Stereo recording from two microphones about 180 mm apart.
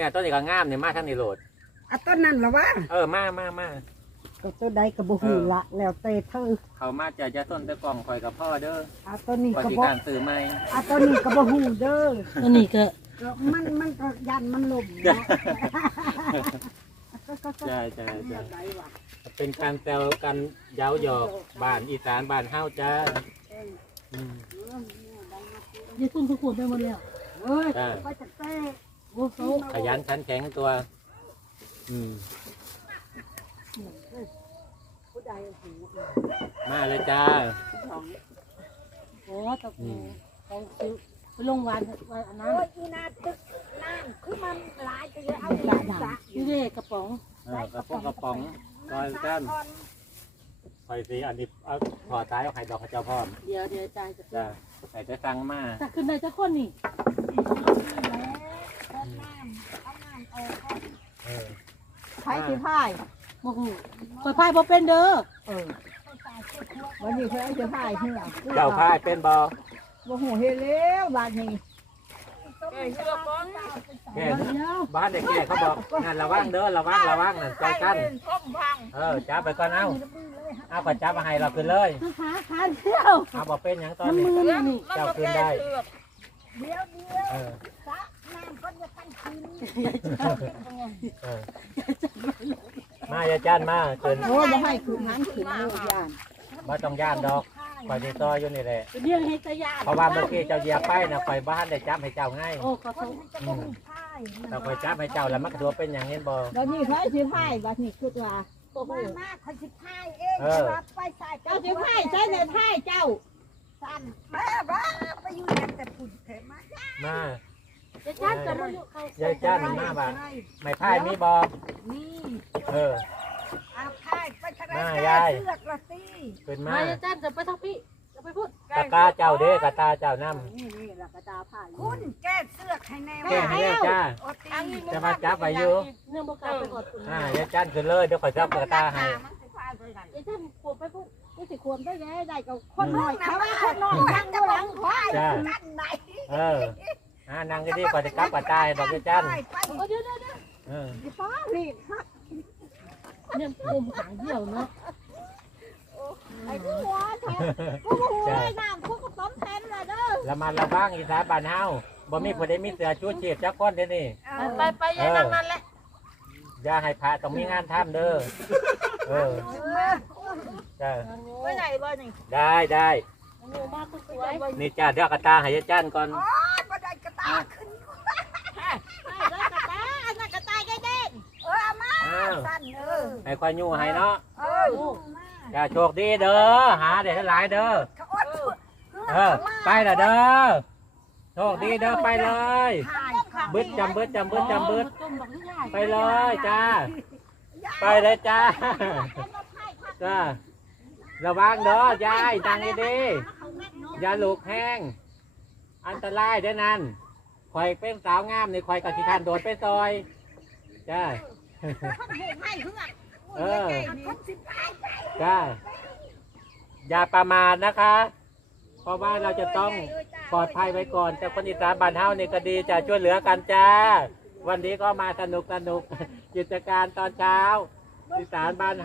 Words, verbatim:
ต้นนี้ก็งามเนี่ยมาทั้งนี้โหลดอ่ะต้นนั้นหรอวะเออมามามาก็ต้นใดกระบอกหูละแล้วเตะเธอเขามาจะจะต้นตะกล่องคอยกับพ่อเด้ออ่ะต้นนี้กระบอกตื่นไหมอ่ะต้นนี้กระบอกหูเด้อต้นนี้ก็มันมันก็ยันมันลมเนาะใช่ใช่ใช่เป็นการแซวกันเย้าหยอกบ้านอีสานบ้านเฮาจ้ายี่ตุ้มทุกคนไปหมดแล้วเฮ้ยไปจัดเต้โอ้โหขยันขันแข็งตัวอืมมาเลยจ้าโอ้ตะกูเขาซื้อไปลงวันวันอันนั้นโอ้ยอีนาตึกน้ำคือมันหลายจะเอาไปด่าอยู่ดิกระป๋องกระป๋องกระป๋องซอยกันซอยสีอันนี้เอาพอท้ายเอาไข่ดอกข้าวเจ้าพร้อมเดี๋ยวเดี๋ยวใจจะจ้าไข่จะสั่งมาจะขึ้นได้จะคนนี่ไผ่สีไผ่โอ้โหคอยไผ่บ่เป็นเด้อเออวันนี้เพื่อนจะไผ่ที่หลังเจ้าไผ่เป็นบ่บ่หูเฮเลี้ยวบ้านนี้แก่เชื่อป้องแก่บ้านเด็กแก่เขาบอกนั่นระวังเด้อระวังระวังนั่นใจกันเออจับไปก่อนเอาเอาขอจับมาให้เราขึ้นเลยขาขาเที่ยวเอาบ่เป็นอย่างตอนนี้เจ้าขึ้นได้เดี๋ยวเดี๋ยวซักน้ำก็จะตั้งคืนมาอย่าจ้านมาขึ้นโอ้ยให้คืนนั้นคืนโน่ย่านบ่ต้องย่านดอกคอยติดต่ออยู่นี่แหละเพราะว่าเมื่อกี้เจ้าเหยียบไปนะคอยบ้านได้จับให้เจ้าง่ายเราคอยจับให้เจ้าแล้วมักตัวเป็นอย่างนี้บ่แล้วนี่ใครสิพายบัดนี้คือว่าโอ้โหมากเขาสิพายเองรับไปใส่เจ้าสิพายใช่ในพายเจ้าสั่นมาบ้าไปอยู่ยังแต่ปุ่นเถอะมามาจะจ้านจะมาอยู่เขาจะจ้านมาบ้างไม่พายมีบ่นี่เออเอาพายไปทางไหนเสือกละตีเป็นมาจะจ้านจะไปทางพี่จะไปพูดตาตาเจ้าเด้กตาเจ้าน้ำนี่นี่ละกตาพายคุณแก้เสือกให้แน่แก้ให้จ้าจะมาจับไปอยู่เนื่องบอกการไปกดอ่าจะจ้านขึ้นเลยเดี๋ยวขอจับกตาให้จะจ้านขวบไปพูดนี่สิควรได้ไงได้กับคนน้อยเขาคนน้อยนั่งจะหลังควายนั่นไหนเอออ่านั่งก็ดีกว่าจะกลับกว่าตายดอกจันเดี๋ยวเดี๋ยวเดี๋ยวเออฟ้ารีดครับเนี่ยอมหางเดี่ยวเนาะไอ้ผู้หัวแทนผู้หัวน้ำผู้กระต้มแทนเลยเด้อแล้วมาละบ้างอีสานบ้านเฮาบ่มีผู้ใดมีเสือชูชีพจักก้อนเด้นี่ไปไปยันนั่นแหละอย่าให้พระต้องมีงานทำเด้อเออจ้าไปไหนบ้างนี่ได้ได้นี่จ้าเดี๋ยวกระตาให้จ้านก่อนอ๋อบ่ได้กระตาขึ้นได้กระตาอันนั้นกระตาแก่เด่นเออเอามาสั่นเออให้ควายยูให้เนาะเอออย่าโชคดีเด้อหาเดี๋ยวหลายเด้อเออไปละเด้อโชคดีเด้อไปเลยบึ้ดจำบึ้ดจำบึ้ดจำบึ้ดไปเลยจ้าไปเลยจ้าจ้าระวังเด้อยายตังดีๆอย่าลูกแห้งอันตรายเด้อนั่นคอยเป็นสาวงามในคอยกับสิทานโดดไปซอยจ้าเออจ้าอย่าประมาทนะคะเพราะว่าเราจะต้องปลอดภัยไว้ก่อนแต่คนอีสานบ้านเฮานี่ก็ดีจะช่วยเหลือกันจ้าวันนี้ก็มาสนุกสนุกกิจการตอนเช้าอีสานบ้าน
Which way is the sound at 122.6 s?
15° left (ahead or behind).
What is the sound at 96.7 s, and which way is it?
Speech, 10° left (ahead or behind).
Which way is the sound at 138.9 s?
5° right (ahead or behind).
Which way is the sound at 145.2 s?
10° left (ahead or behind).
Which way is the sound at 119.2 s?
15° left (ahead or behind).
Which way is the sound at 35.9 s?
35° left (ahead or behind).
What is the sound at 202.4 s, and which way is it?
Speech, 5° right (ahead or behind).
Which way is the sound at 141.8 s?
Centre (ahead or behind).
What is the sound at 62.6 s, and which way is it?
Speech, centre (ahead or behind).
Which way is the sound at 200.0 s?
10° left (ahead or behind).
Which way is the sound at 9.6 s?
20° left (ahead or behind).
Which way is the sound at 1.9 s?
65° right (ahead or behind).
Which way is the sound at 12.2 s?
20° left (ahead or behind).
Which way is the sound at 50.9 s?
25° left (ahead or behind).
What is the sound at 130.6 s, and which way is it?
Speech, centre (ahead or behind).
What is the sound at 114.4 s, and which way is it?
Door, centre (ahead or behind).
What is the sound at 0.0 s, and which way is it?
Speech, 10° left (ahead or behind).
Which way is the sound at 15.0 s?
20° left (ahead or behind).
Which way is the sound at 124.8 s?
10° left (ahead or behind).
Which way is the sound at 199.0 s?
5° right (ahead or behind).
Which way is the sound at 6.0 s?
5° right (ahead or behind).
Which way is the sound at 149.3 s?
5° right (ahead or behind).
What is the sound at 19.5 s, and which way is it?
Speech, 30° left (ahead or behind).